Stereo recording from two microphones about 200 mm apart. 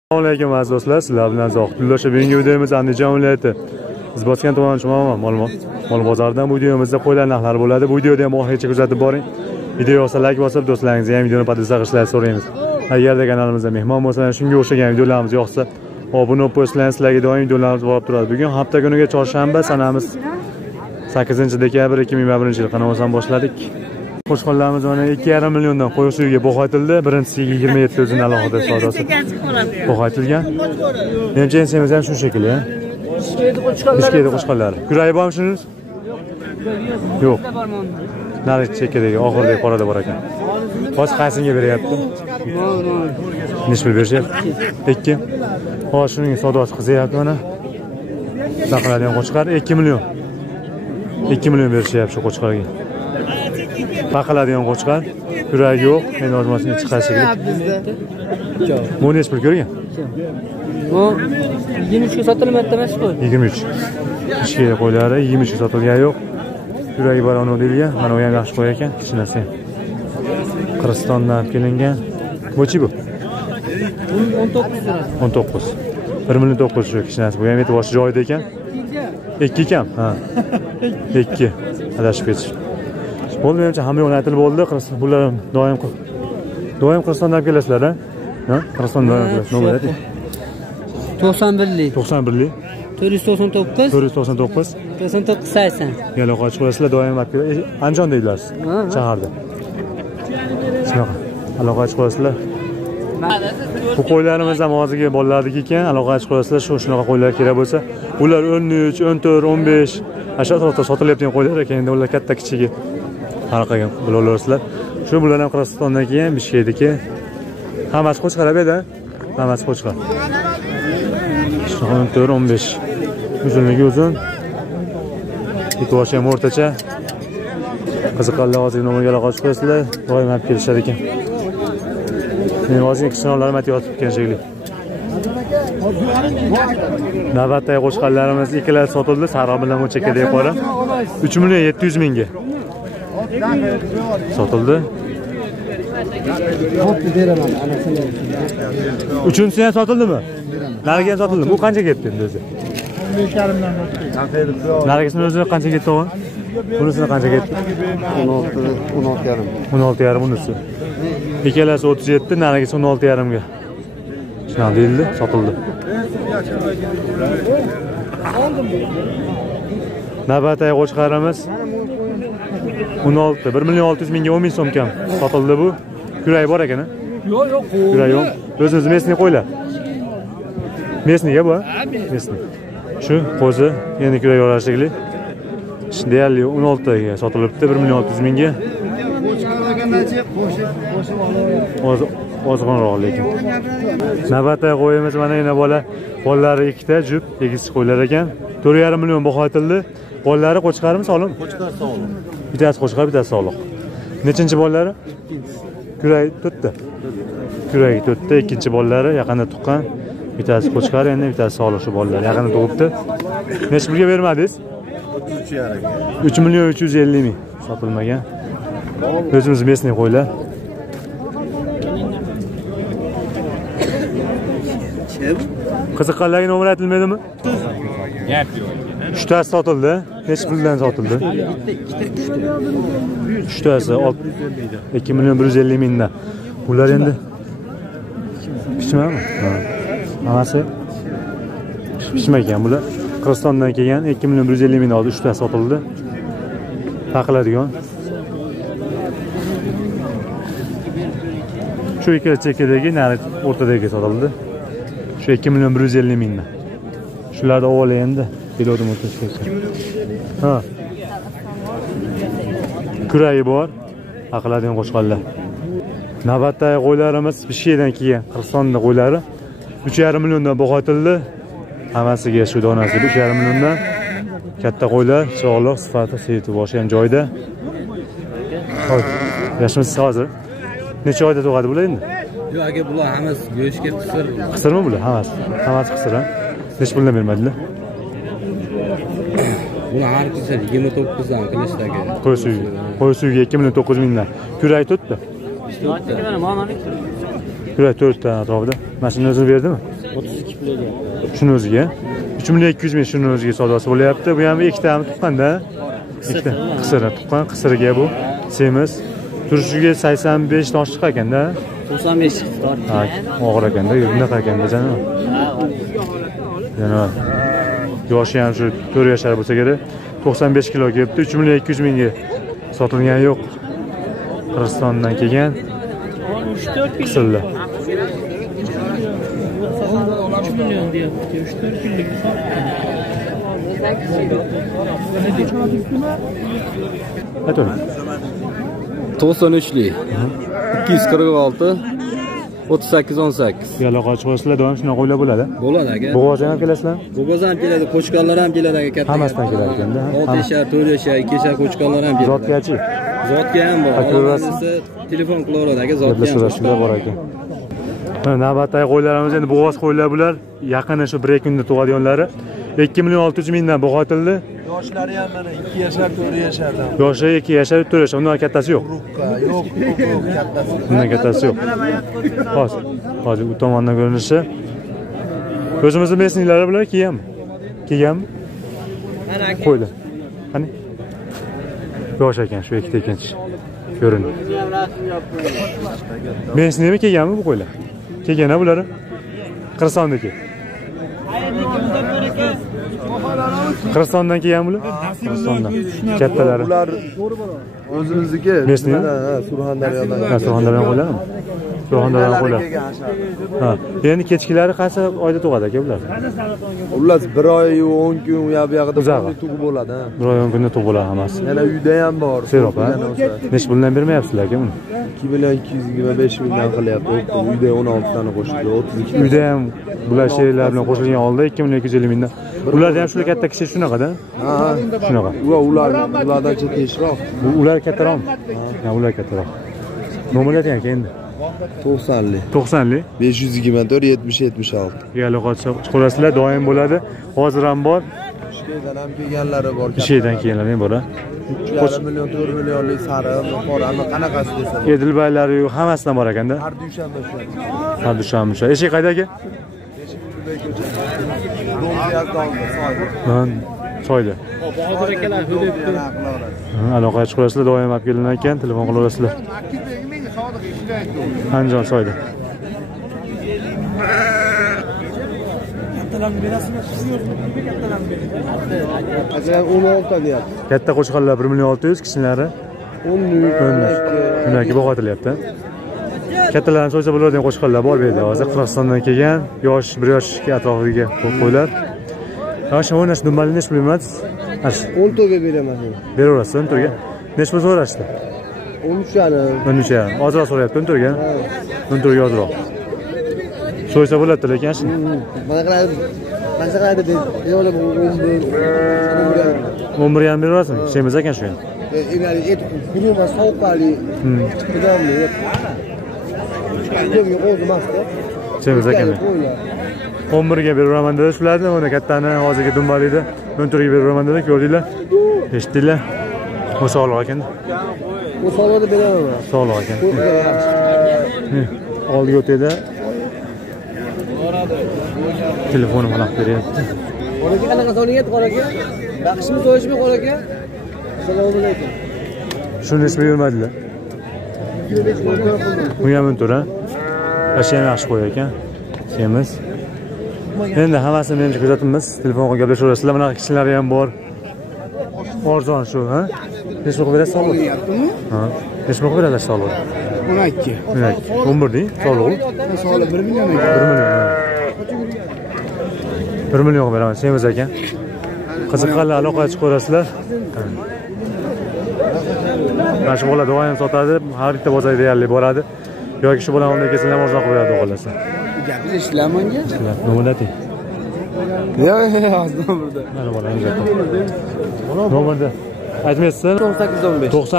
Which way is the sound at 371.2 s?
Centre (ahead or behind).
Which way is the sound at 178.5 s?
5° right (ahead or behind).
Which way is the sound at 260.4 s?
5° right (ahead or behind).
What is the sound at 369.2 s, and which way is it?
Speech, 45° right (ahead or behind).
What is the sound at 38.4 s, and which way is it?
Speech, centre (ahead or behind).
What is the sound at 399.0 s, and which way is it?
A man's voice, 15° left (ahead or behind).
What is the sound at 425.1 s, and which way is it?
Speech, 10° left (ahead or behind).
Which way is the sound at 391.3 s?
25° right (ahead or behind).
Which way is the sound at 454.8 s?
55° right (ahead or behind).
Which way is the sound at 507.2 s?
50° left (ahead or behind).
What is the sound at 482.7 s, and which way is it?
A man's voice, 10° left (ahead or behind).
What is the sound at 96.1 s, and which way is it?
A man's voice, 45° left (ahead or behind).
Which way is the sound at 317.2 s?
35° right (ahead or behind).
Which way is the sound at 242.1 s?
5° right (ahead or behind).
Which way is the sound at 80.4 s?
35° right (ahead or behind).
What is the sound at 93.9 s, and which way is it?
Speech, 35° left (ahead or behind).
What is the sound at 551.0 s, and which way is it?
A man's voice, 5° left (ahead or behind).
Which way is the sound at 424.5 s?
25° left (ahead or behind).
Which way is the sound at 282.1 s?
55° right (ahead or behind).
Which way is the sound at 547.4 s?
50° left (ahead or behind).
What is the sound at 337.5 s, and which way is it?
Speech, 25° left (ahead or behind).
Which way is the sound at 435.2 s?
5° right (ahead or behind).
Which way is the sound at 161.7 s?
Centre (ahead or behind).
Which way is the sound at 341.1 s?
20° right (ahead or behind).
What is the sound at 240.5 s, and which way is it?
A man's voice, 25° right (ahead or behind).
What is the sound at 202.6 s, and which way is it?
Speech, centre (ahead or behind).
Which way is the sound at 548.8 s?
10° left (ahead or behind).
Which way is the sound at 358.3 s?
10° left (ahead or behind).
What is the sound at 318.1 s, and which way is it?
Speech, centre (ahead or behind).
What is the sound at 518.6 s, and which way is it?
Speech, 55° left (ahead or behind).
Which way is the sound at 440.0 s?
Centre (ahead or behind).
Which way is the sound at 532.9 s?
15° left (ahead or behind).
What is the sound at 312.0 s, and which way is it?
Speech, 50° right (ahead or behind).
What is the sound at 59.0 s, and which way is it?
Speech, 5° right (ahead or behind).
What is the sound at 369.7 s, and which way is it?
Speech, 60° right (ahead or behind).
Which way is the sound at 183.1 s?
Centre (ahead or behind).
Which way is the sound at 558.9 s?
5° left (ahead or behind).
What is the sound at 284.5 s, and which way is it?
A man's voice, 5° left (ahead or behind).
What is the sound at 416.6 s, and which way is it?
Speech, 40° left (ahead or behind).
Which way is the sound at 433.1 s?
50° left (ahead or behind).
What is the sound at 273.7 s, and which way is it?
Sheep, 65° right (ahead or behind).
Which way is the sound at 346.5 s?
15° left (ahead or behind).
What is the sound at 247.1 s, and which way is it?
Speech, 5° right (ahead or behind).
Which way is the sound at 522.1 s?
20° left (ahead or behind).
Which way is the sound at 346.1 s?
15° left (ahead or behind).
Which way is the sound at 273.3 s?
65° right (ahead or behind).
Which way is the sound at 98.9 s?
20° left (ahead or behind).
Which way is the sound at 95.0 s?
35° right (ahead or behind).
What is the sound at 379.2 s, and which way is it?
Speech, 50° right (ahead or behind).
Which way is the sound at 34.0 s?
10° right (ahead or behind).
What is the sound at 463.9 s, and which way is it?
Sheep, 60° right (ahead or behind).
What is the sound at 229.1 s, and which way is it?
Speech, centre (ahead or behind).